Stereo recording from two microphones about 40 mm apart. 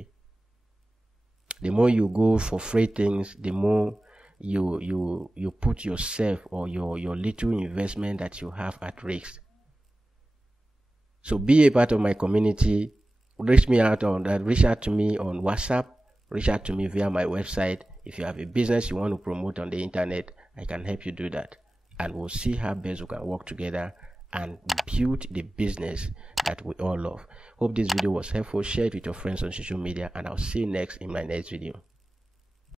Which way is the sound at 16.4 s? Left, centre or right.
Right.